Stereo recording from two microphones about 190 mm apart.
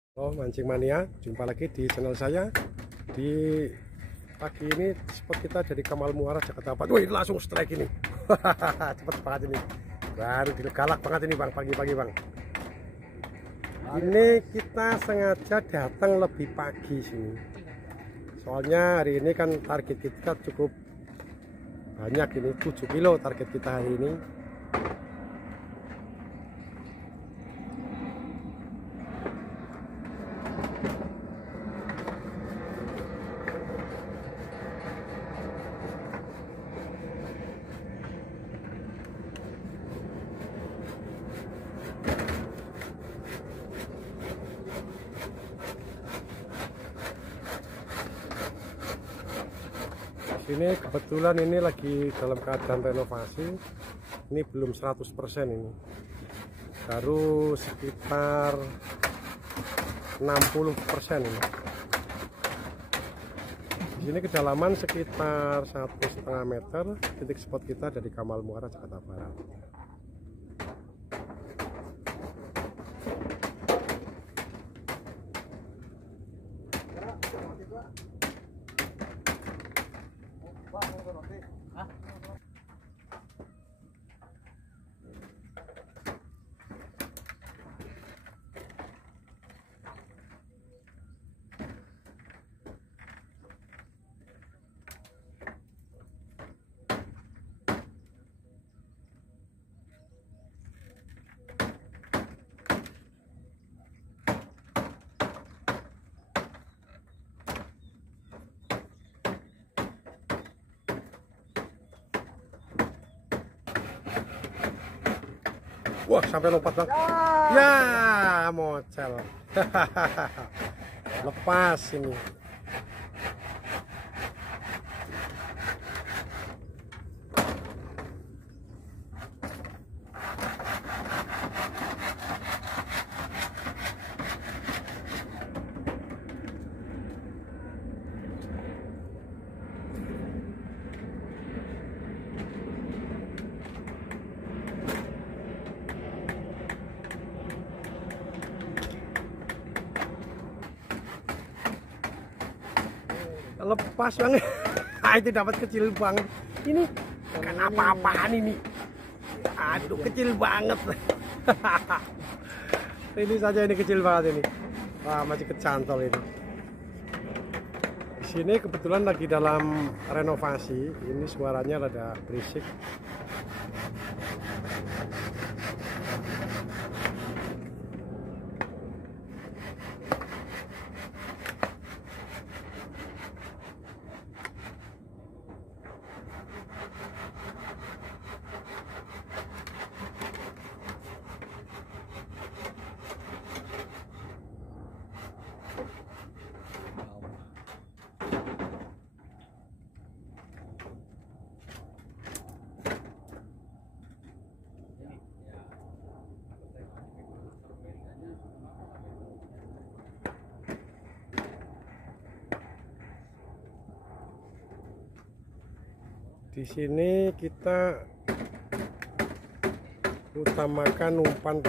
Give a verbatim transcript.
Halo mancing mania, jumpa lagi di channel saya. Di pagi ini spot kita dari Kamal Muara, Jakarta Barat. Wih, langsung strike ini. Cepet banget ini. Baru galak banget ini bang, pagi-pagi bang. Ini kita sengaja datang lebih pagi sini. Soalnya hari ini kan target kita cukup banyak ini, tujuh kilo target kita hari ini. Ini kebetulan ini lagi dalam keadaan renovasi, ini belum seratus persen ini, baru sekitar enam puluh persen ini. Di sini kedalaman sekitar satu setengah meter, titik spot kita dari Kamal Muara, Jakarta Barat. Wah, sampai lompat bang. Ya, ya mocel. Lepas ini. Lepas banget. Itu dapat kecil banget. Ini bukan apa-apaan ini. Aduh, kecil banget. Ini saja ini kecil banget ini. Wah, masih kecantol ini. Di sini kebetulan lagi dalam renovasi. Ini suaranya rada berisik. Di sini kita utamakan umpan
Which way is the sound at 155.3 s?
5° right (ahead or behind).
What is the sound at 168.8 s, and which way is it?
Speech, centre (ahead or behind).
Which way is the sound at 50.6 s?
10° right (ahead or behind).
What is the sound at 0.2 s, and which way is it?
Speech, centre (ahead or behind).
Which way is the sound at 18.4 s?
10° right (ahead or behind).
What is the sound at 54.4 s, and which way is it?
Speech, 10° right (ahead or behind).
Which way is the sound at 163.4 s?
5° right (ahead or behind).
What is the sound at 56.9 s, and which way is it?
Speech, 10° right (ahead or behind).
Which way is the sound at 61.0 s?
10° right (ahead or behind).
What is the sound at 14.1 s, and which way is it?
Speech, 15° right (ahead or behind).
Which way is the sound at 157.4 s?
10° right (ahead or behind).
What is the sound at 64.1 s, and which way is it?
Speech, 10° right (ahead or behind).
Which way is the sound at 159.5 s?
5° right (ahead or behind).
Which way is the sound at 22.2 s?
5° right (ahead or behind).